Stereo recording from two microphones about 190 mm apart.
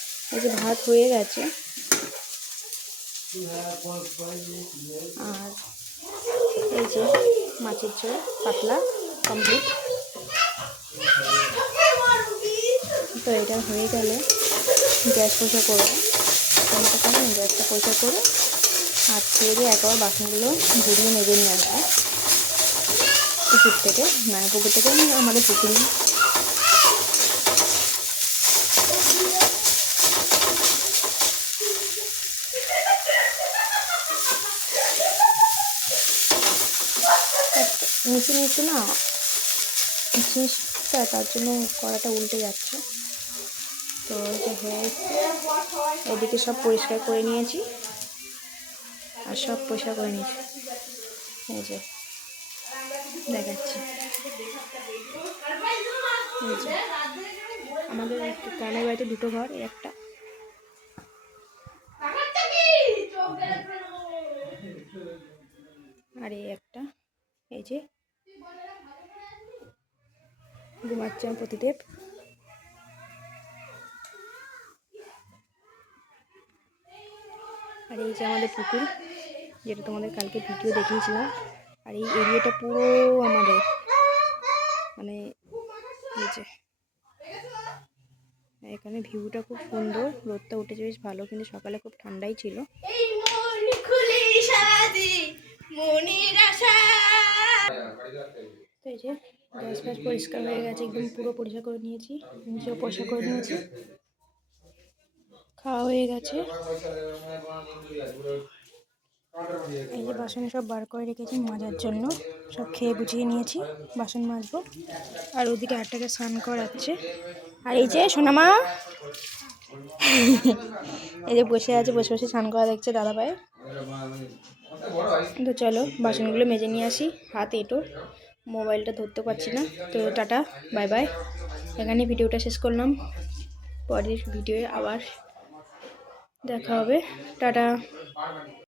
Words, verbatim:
এই যে ভাত হয়ে গেছে। আর এই যে মাছের ঝোল পাতলা কমপ্লিট। তো এটা হয়ে গেলে গ্যাস পরিষ্কার করবো। কোনটা কারণ গ্যাসটা পরিষ্কার করে হাত ছেড়ে দিয়ে একবার বাসনগুলো ঘুরিয়ে মেজে নিয়ে আসবো পুকুর থেকে, মায়ের পুকুর থেকে, আমাদের পুকুরি। নিচে নিচে না জিনিসটা, তার জন্য কড়াটা উল্টে যাচ্ছে। তো এটা হয়ে এসছে, এদিকে সব পরিষ্কার করে নিয়েছি আর সব পরিষ্কার করে নিয়েছি। এই যে দেখাচ্ছি, এই যে আমাদের কানের বাড়িতে দুটো ঘর, একটা আর এই একটা। এই যে ঘুমাচ্ছে প্রতিদেব। আর এই যে আমাদের পুকুর, যেটা তোমাদের কালকে ভিডিও দেখিয়েছিলাম। আর এই এরিয়াটা পুরো আমাদের, মানে এই যে এখানে ভিউটা খুব সুন্দর, রোদটা উঠেছে বেশ ভালো, কিন্তু সকালে খুব ঠান্ডাই ছিল। তো এই যে গ্যাস ফ্যাস পরিষ্কার হয়ে গেছে, একদম পুরো পরিষ্কার করে নিয়েছি, নিচেও পরিষ্কার করে নিয়েছি। খাওয়া হয়ে গেছে। এই যে বাসনে সব বার করে রেখেছি মাজার জন্য, সব খেয়ে গুছিয়ে নিয়েছি, বাসন মাজবো। আর ওদিকে আটটাকে স্নান করাচ্ছে। আর এই যে সোনামা এই যে বসে আছে, বসে বসে স্নান করা দেখছে দাদা ভাই। তো চলো বাসনগুলো মেজে নিয়ে আসি। হাত এঁটো, মোবাইলটা ধরতে পারছি না। তো টাটা, বাই বাই। এখানে ভিডিওটা শেষ করলাম, পরের ভিডিওয়ে আবার দেখা হবে। টাটা।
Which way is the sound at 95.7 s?
45° left (ahead or behind).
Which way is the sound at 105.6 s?
5° left (ahead or behind).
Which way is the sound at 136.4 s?
Centre (ahead or behind).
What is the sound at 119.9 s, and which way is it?
Speech, 5° right (ahead or behind).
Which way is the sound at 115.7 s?
Centre (ahead or behind).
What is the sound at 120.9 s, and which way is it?
Speech, 30° right (ahead or behind).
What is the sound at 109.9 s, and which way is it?
Speech, centre (ahead or behind).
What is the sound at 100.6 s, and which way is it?
Speech, 5° right (ahead or behind).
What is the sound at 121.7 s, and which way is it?
Speech, 10° right (ahead or behind).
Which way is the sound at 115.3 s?
5° left (ahead or behind).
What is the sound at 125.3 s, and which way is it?
Speech, 5° right (ahead or behind).